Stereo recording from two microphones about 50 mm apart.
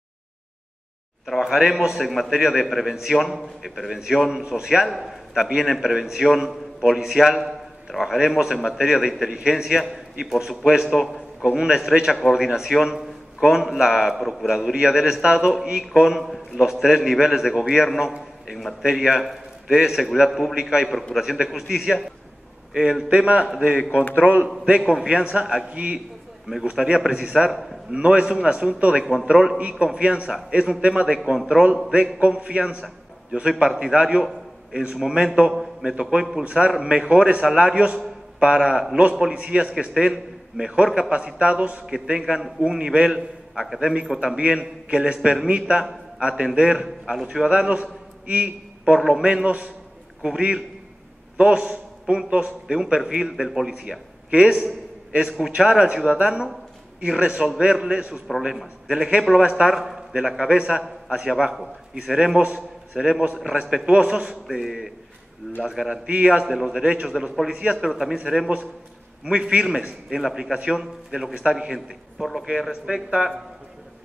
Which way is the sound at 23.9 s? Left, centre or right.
Left.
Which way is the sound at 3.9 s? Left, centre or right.
Centre.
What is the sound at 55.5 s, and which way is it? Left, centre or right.
A man's voice, centre.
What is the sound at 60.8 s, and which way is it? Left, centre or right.
A man's voice, centre.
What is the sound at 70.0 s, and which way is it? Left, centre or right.
A man's voice, centre.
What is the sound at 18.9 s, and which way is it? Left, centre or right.
A man's voice, centre.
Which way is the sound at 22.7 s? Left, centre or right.
Centre.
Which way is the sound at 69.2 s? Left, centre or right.
Right.